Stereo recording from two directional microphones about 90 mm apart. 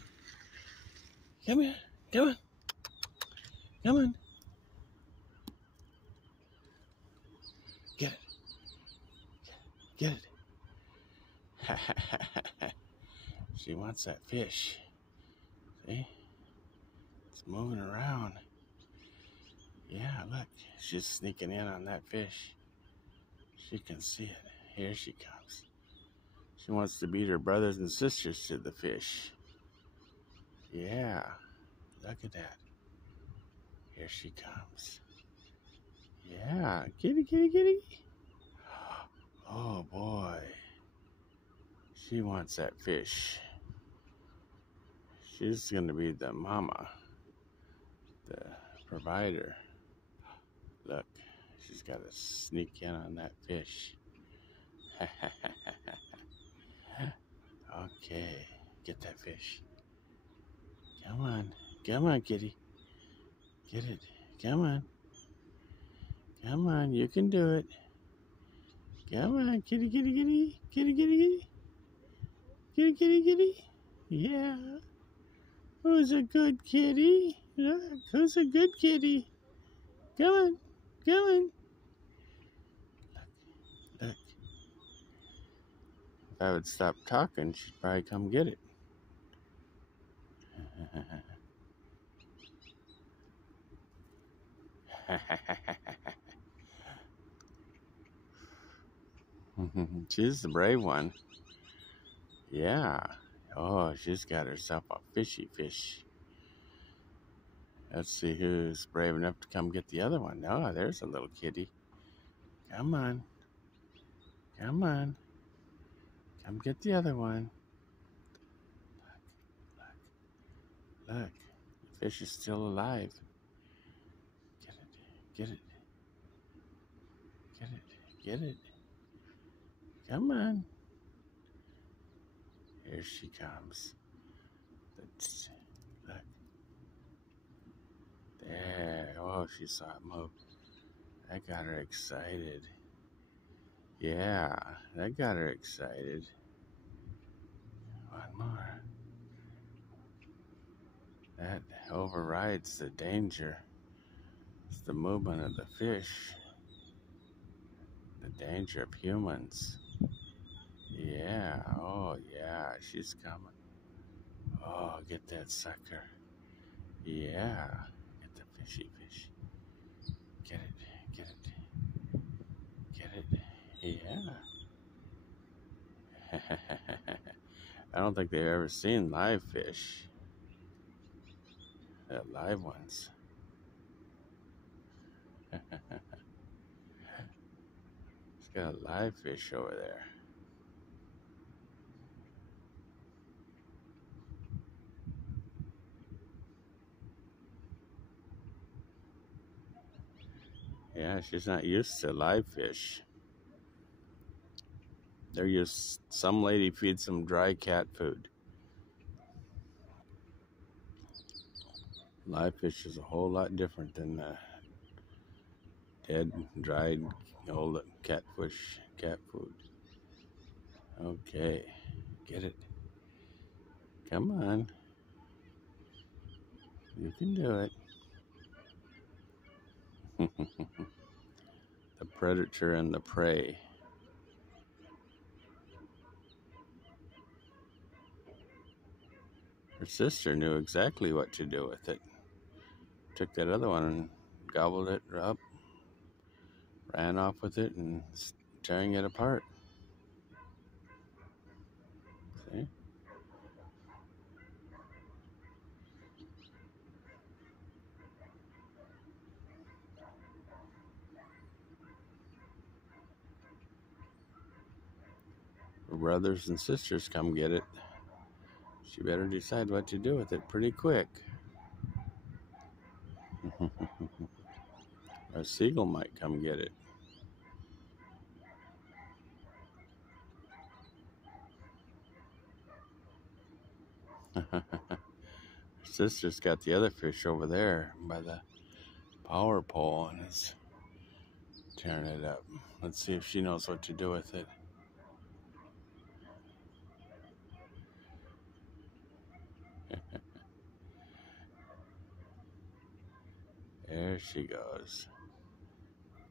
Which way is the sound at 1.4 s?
90° left.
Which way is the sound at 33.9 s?
50° left (ahead or behind).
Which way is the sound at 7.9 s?
70° left (ahead or behind).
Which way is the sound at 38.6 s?
50° left (ahead or behind).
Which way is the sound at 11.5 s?
55° left (ahead or behind).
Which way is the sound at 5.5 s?
35° right (ahead or behind).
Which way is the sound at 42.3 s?
50° left (ahead or behind).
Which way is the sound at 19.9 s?
55° left (ahead or behind).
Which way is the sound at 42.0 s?
50° left (ahead or behind).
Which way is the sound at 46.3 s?
75° left (ahead or behind).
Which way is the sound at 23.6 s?
60° left (ahead or behind).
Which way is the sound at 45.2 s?
50° left (ahead or behind).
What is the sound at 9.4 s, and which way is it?
Bird, 55° left (ahead or behind).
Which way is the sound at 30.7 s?
50° left (ahead or behind).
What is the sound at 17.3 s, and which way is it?
A man's voice, 65° left (ahead or behind).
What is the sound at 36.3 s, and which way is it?
Speech, 50° left (ahead or behind).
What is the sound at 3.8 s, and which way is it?
Speech, 90° left.